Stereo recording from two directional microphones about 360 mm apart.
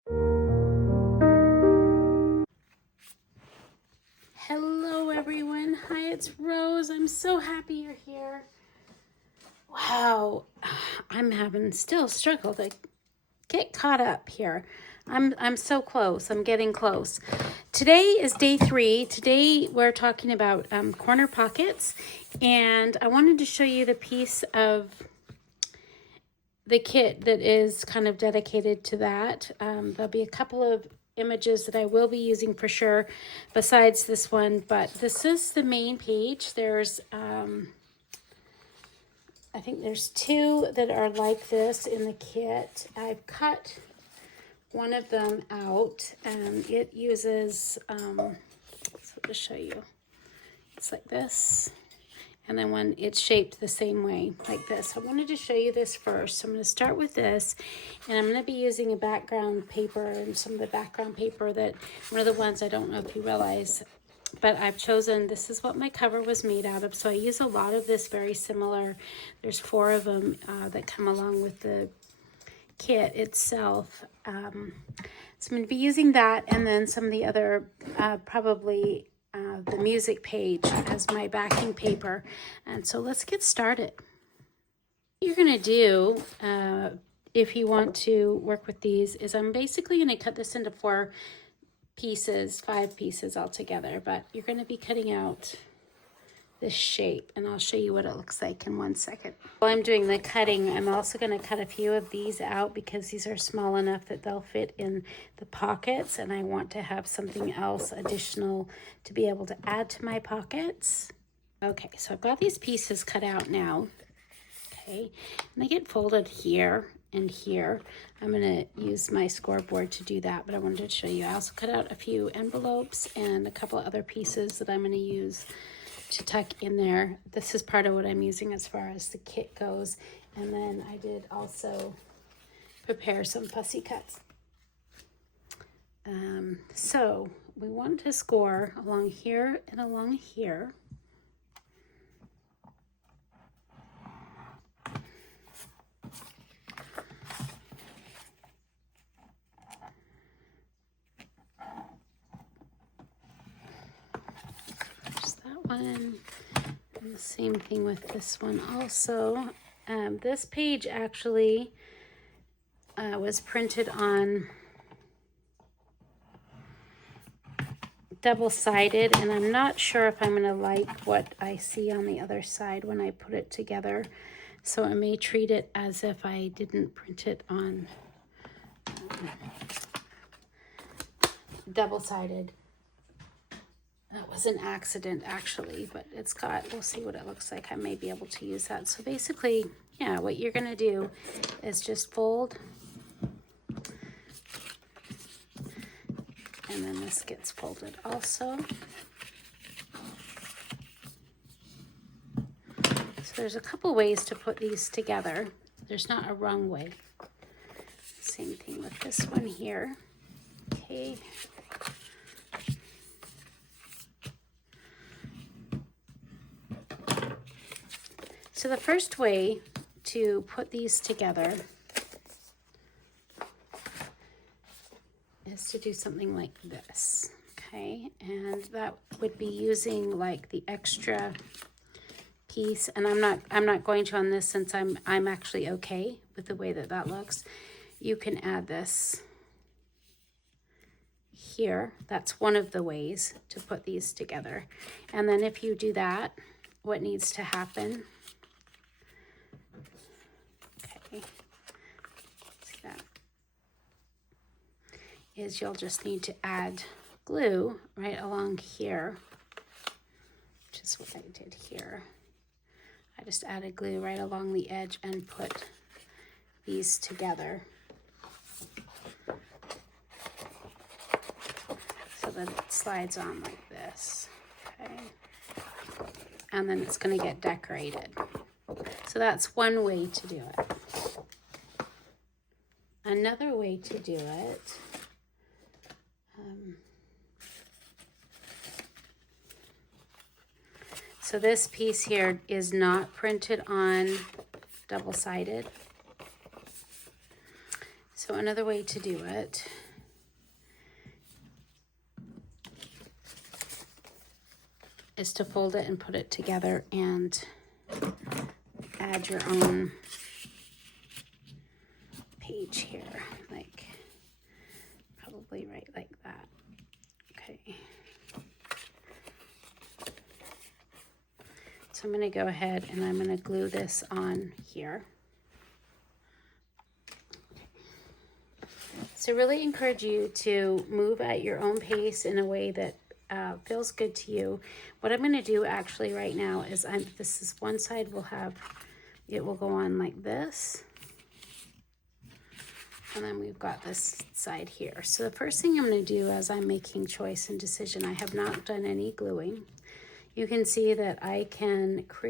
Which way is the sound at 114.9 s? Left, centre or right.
Centre.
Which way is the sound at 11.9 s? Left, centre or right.
Centre.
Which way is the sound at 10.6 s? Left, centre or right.
Centre.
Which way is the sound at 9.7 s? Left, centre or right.
Centre.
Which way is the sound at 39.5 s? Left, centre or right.
Centre.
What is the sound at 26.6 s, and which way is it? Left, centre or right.
A woman's voice, centre.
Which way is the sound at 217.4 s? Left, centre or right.
Centre.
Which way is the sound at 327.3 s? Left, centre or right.
Centre.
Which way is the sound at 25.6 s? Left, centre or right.
Centre.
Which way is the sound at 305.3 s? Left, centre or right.
Centre.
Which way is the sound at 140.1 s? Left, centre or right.
Centre.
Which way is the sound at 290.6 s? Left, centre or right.
Centre.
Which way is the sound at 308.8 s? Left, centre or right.
Centre.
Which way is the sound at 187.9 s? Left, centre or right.
Centre.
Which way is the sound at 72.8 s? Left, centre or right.
Centre.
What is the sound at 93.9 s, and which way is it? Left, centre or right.
Speech, centre.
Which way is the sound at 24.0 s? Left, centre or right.
Centre.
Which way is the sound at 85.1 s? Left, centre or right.
Centre.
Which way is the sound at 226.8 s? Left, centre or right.
Centre.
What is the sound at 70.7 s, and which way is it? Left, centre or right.
Speech, centre.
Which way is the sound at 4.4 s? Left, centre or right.
Centre.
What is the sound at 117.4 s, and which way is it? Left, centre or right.
Speech, centre.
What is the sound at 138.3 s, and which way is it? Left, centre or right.
Speech, left.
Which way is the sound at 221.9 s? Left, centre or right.
Centre.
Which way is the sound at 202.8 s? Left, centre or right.
Centre.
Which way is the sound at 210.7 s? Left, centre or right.
Centre.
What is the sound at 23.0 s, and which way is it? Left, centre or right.
Speech, centre.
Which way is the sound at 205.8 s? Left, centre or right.
Centre.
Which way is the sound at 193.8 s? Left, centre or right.
Centre.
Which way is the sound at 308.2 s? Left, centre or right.
Centre.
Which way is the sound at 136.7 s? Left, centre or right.
Left.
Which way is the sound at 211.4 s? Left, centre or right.
Centre.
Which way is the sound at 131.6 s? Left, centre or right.
Left.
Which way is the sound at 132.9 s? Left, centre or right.
Centre.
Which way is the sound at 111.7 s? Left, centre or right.
Centre.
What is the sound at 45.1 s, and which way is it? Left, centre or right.
Speech, left.